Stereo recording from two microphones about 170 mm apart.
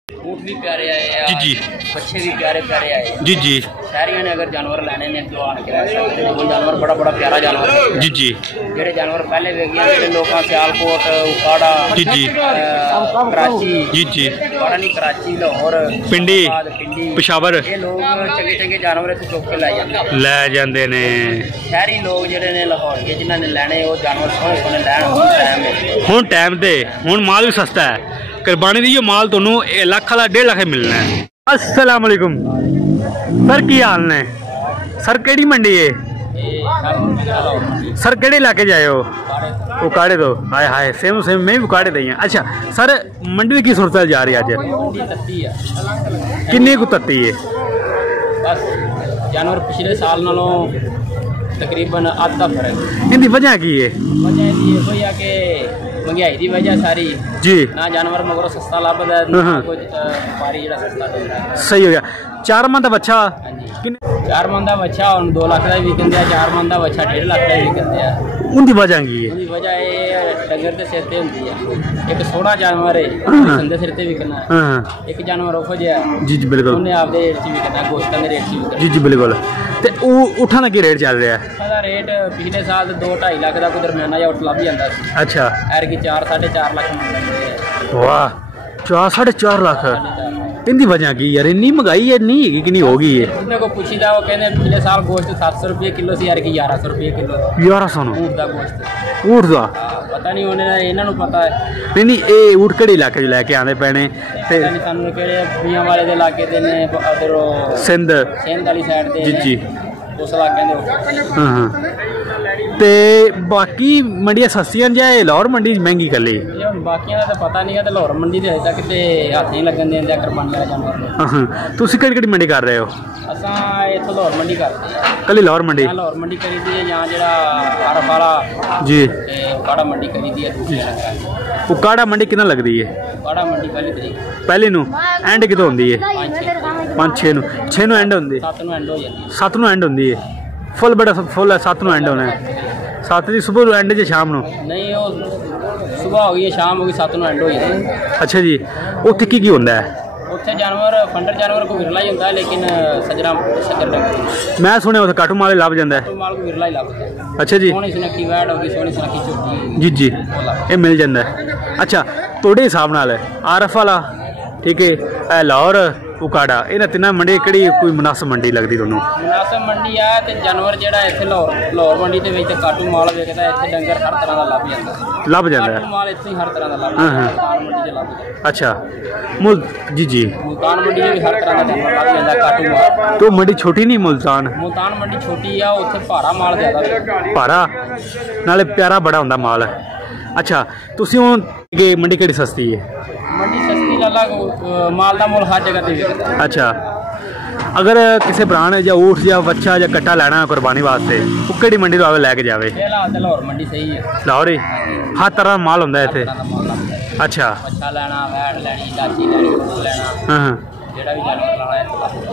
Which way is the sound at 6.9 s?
15° left (ahead or behind).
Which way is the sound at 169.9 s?
30° left (ahead or behind).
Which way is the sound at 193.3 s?
90° left.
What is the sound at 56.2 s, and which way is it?
A man's voice, 40° left (ahead or behind).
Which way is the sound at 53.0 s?
15° left (ahead or behind).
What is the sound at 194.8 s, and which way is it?
A man's voice, 30° left (ahead or behind).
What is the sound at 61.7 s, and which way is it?
A man's voice, 15° left (ahead or behind).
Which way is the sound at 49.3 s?
35° left (ahead or behind).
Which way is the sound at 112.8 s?
20° left (ahead or behind).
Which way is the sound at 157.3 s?
10° left (ahead or behind).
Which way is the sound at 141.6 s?
15° left (ahead or behind).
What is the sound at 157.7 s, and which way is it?
A man's voice, 25° left (ahead or behind).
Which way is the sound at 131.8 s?
10° left (ahead or behind).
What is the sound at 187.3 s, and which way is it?
A man's voice, 10° left (ahead or behind).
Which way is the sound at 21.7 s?
15° left (ahead or behind).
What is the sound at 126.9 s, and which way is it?
Speech, 30° left (ahead or behind).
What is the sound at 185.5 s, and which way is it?
A man's voice, 30° left (ahead or behind).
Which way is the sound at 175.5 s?
20° left (ahead or behind).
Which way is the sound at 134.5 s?
15° left (ahead or behind).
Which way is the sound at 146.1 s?
30° left (ahead or behind).